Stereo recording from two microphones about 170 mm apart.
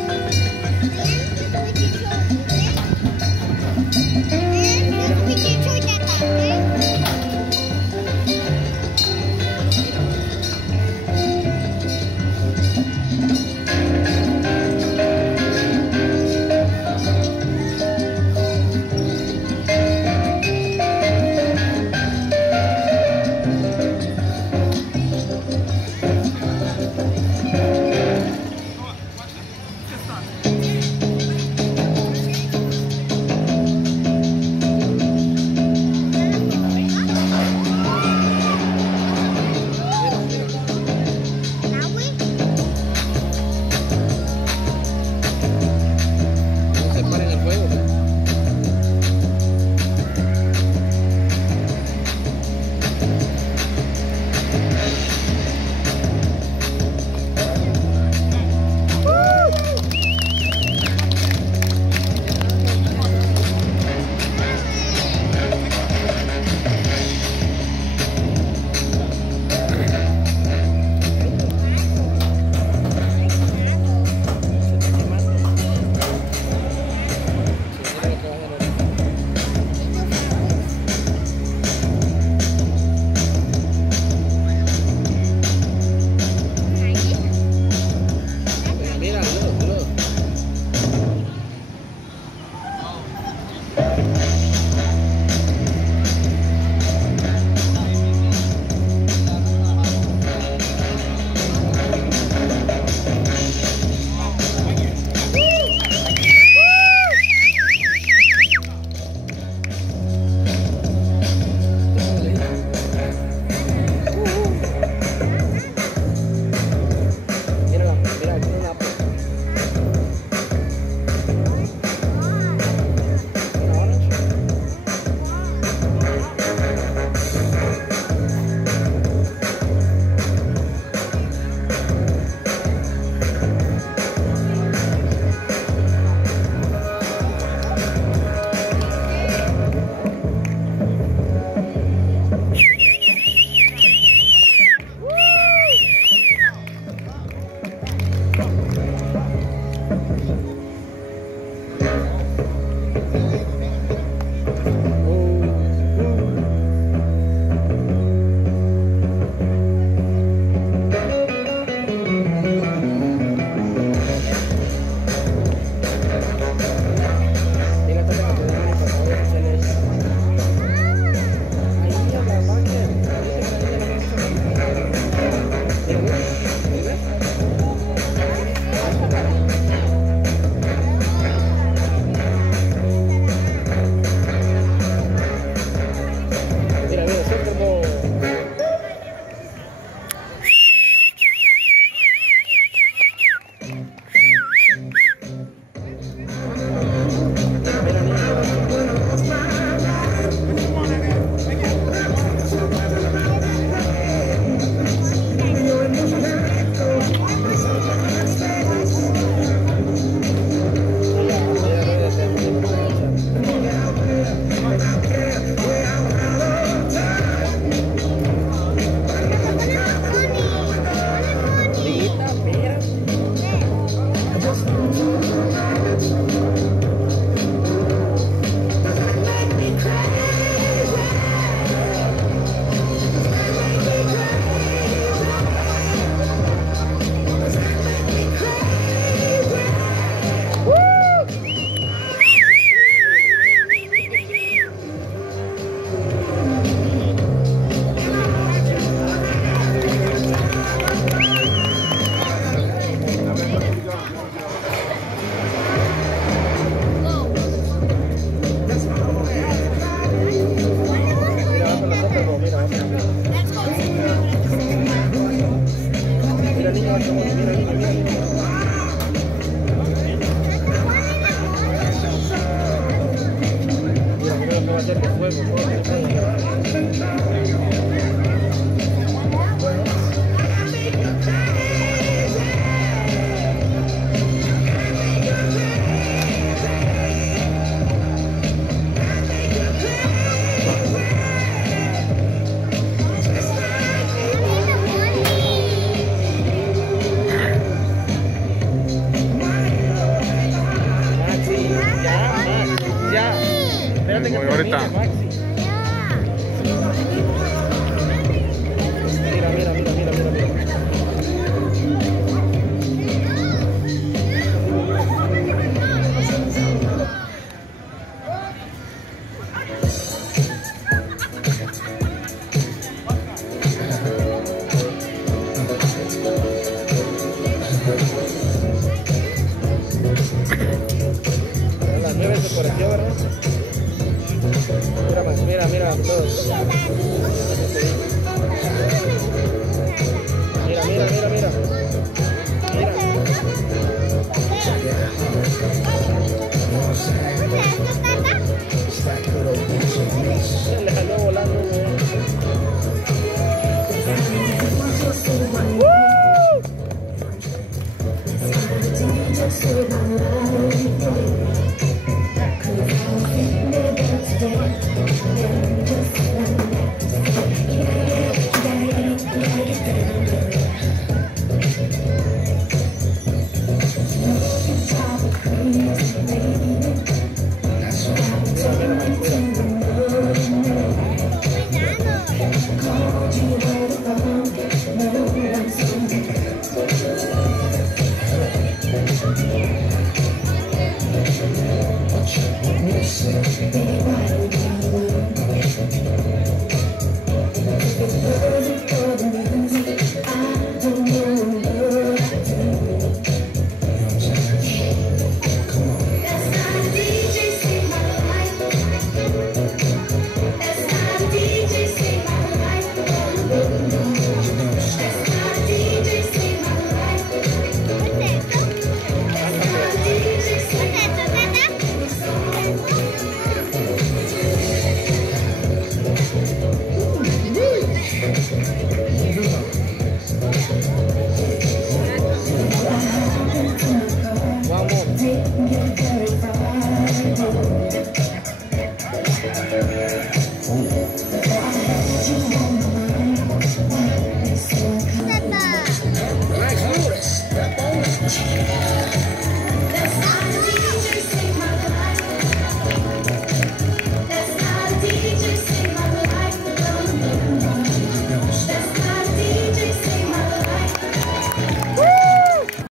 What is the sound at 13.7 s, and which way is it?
Music, 10° right (ahead or behind).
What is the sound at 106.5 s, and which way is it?
Music, 55° right (ahead or behind).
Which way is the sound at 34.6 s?
Centre (ahead or behind).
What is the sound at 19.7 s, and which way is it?
Music, 5° right (ahead or behind).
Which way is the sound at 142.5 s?
15° left (ahead or behind).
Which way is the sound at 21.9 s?
15° right (ahead or behind).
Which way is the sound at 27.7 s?
10° right (ahead or behind).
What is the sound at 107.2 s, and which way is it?
Car alarm, centre (ahead or behind).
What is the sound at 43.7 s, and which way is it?
Music, 5° left (ahead or behind).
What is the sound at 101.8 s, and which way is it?
Music, 5° left (ahead or behind).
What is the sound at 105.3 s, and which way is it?
Music, 90° right.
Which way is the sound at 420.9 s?
40° right (ahead or behind).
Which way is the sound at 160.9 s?
25° left (ahead or behind).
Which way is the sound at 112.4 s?
Centre (ahead or behind).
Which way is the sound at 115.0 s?
20° left (ahead or behind).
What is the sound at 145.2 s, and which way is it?
Music, 15° left (ahead or behind).